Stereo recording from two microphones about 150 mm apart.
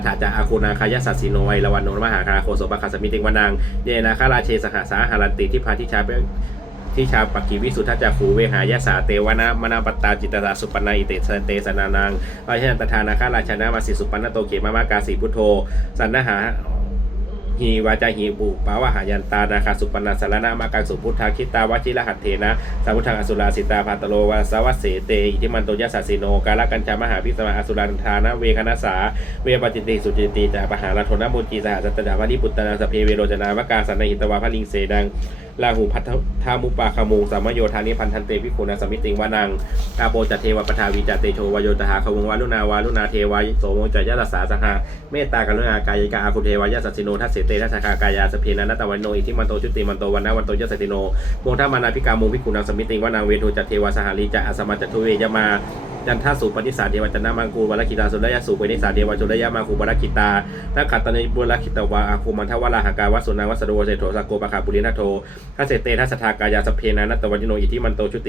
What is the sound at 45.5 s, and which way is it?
Speech, 15° left (ahead or behind).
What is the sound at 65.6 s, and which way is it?
Speech, 15° left (ahead or behind).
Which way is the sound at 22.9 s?
15° left (ahead or behind).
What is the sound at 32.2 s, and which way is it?
Speech, 10° left (ahead or behind).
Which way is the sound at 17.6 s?
10° left (ahead or behind).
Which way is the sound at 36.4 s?
10° left (ahead or behind).